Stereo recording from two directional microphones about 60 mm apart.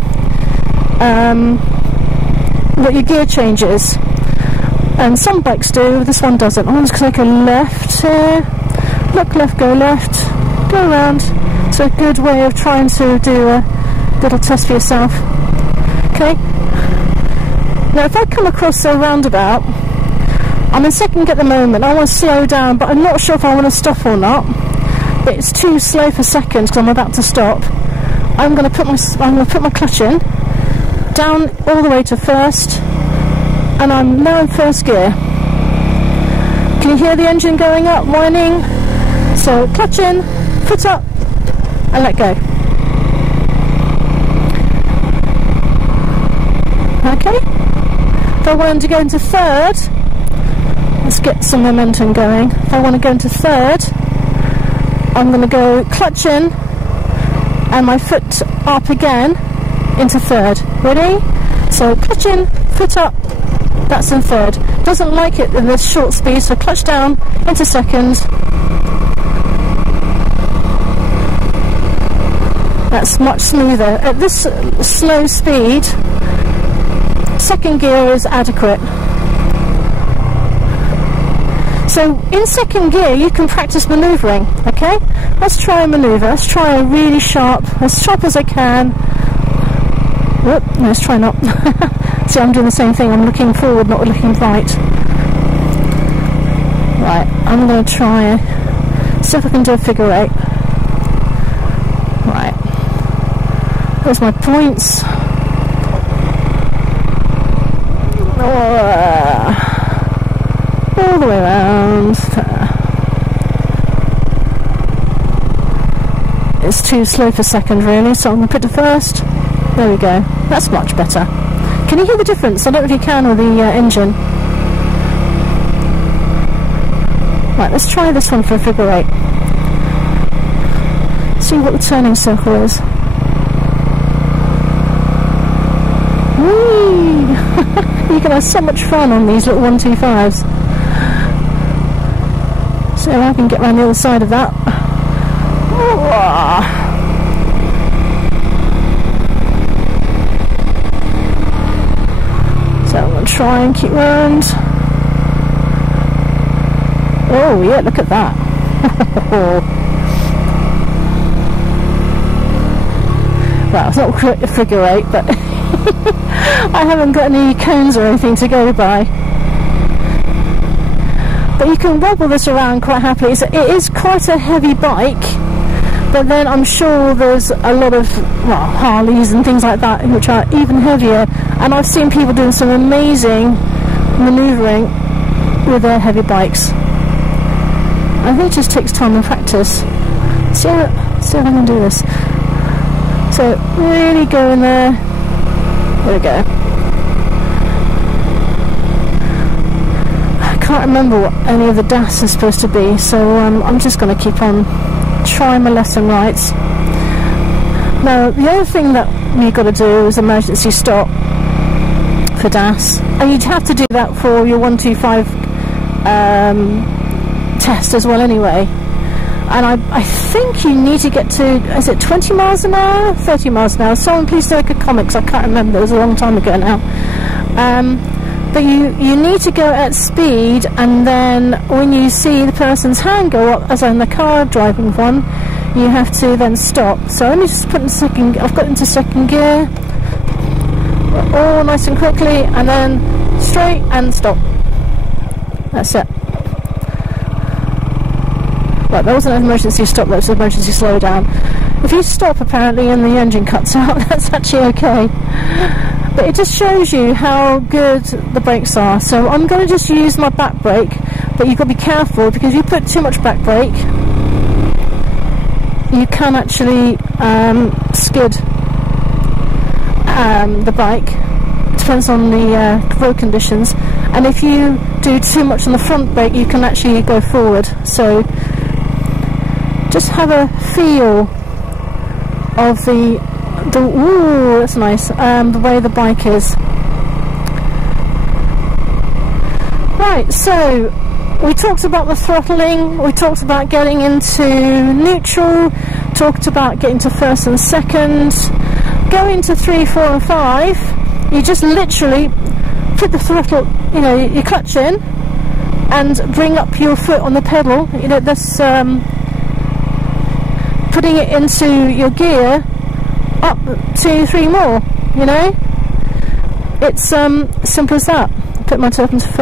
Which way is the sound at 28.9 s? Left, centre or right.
Left.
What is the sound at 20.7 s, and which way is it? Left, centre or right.
Speech, left.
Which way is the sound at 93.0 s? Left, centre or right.
Left.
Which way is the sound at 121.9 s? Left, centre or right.
Left.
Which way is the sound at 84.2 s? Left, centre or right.
Left.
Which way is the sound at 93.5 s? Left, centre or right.
Left.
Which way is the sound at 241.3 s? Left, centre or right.
Left.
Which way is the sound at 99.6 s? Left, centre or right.
Left.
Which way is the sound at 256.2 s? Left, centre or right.
Left.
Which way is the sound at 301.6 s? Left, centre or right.
Centre.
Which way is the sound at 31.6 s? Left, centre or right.
Left.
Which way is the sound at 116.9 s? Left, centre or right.
Left.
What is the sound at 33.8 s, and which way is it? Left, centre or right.
Speech, left.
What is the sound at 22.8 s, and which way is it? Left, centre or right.
Speech, left.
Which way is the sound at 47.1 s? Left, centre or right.
Left.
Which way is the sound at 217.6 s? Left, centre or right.
Left.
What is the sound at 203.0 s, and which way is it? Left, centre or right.
A woman's voice, left.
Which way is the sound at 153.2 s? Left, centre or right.
Left.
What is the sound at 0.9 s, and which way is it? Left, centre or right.
Vehicle, left.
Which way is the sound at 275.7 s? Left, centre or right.
Left.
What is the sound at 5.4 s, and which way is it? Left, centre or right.
Speech, left.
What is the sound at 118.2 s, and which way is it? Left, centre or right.
Speech, left.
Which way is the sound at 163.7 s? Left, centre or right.
Left.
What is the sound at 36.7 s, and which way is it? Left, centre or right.
Speech, left.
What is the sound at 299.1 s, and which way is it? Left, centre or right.
Speech, left.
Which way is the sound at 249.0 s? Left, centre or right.
Left.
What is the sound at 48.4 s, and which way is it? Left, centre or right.
A woman's voice, left.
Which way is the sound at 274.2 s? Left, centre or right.
Left.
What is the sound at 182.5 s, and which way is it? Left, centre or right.
A woman's voice, left.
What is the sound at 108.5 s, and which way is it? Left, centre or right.
Speech, left.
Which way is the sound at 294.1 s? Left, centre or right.
Left.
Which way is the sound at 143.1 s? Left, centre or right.
Left.